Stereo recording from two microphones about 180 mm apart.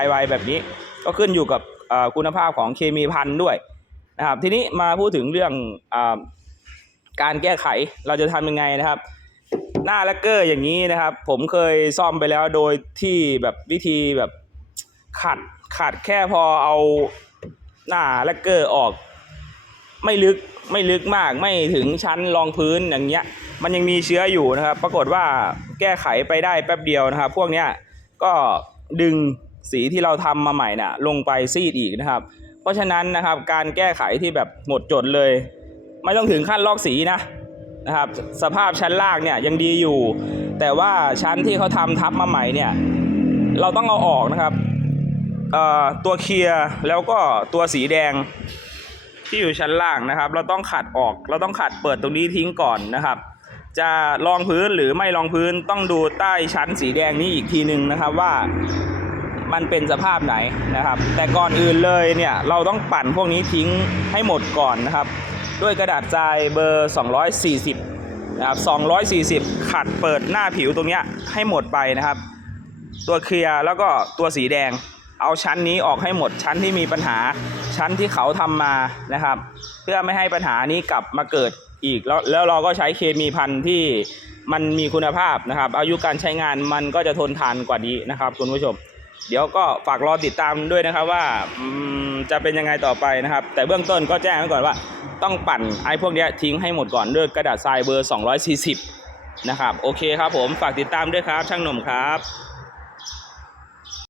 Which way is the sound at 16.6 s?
5° right (ahead or behind).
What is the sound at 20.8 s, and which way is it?
A man's voice, 10° right (ahead or behind).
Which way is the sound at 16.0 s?
10° right (ahead or behind).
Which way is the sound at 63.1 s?
10° right (ahead or behind).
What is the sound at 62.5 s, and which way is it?
A man's voice, 10° right (ahead or behind).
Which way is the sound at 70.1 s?
10° right (ahead or behind).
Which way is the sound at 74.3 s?
15° right (ahead or behind).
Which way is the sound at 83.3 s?
10° right (ahead or behind).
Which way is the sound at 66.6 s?
10° right (ahead or behind).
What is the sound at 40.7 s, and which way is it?
Speech, 30° right (ahead or behind).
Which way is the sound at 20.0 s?
15° right (ahead or behind).